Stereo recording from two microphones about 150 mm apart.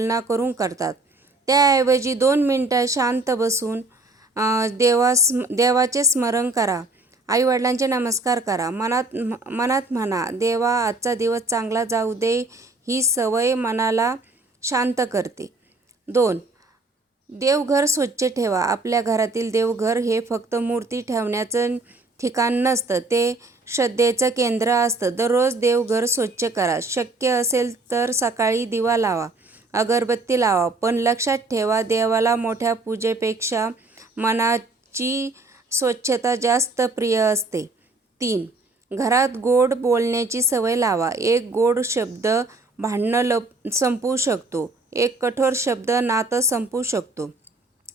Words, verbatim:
तुलना करून करतात. त्याऐवजी दोन मिनटं शांत बसून देवास देवाचे स्मरण करा. आईवडिलांचे नमस्कार करा. मनात मनात म्हणा, देवा आजचा दिवस चांगला जाऊ दे. ही सवय मनाला शांत करते. दोन, देवघर स्वच्छ ठेवा. आपल्या घरातील देवघर हे फक्त मूर्ती ठेवण्याचं ठिकाण नसतं, ते श्रद्धेचं केंद्र असतं. दररोज देवघर स्वच्छ करा. शक्य असेल तर सकाळी दिवा लावा, अगरबत्ती लावा. पण लक्षात ठेवा, देवाला मोठ्या पूजेपेक्षा मनाची स्वच्छता जास्त प्रिय असते. तीन, घरात गोड बोलण्याची सवय लावा. एक गोड शब्द भांडणं लप संपवू शकतो. एक कठोर शब्द नातं संपवू शकतो.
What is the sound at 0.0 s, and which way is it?
A woman's voice, 20° right (ahead or behind).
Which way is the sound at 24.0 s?
20° right (ahead or behind).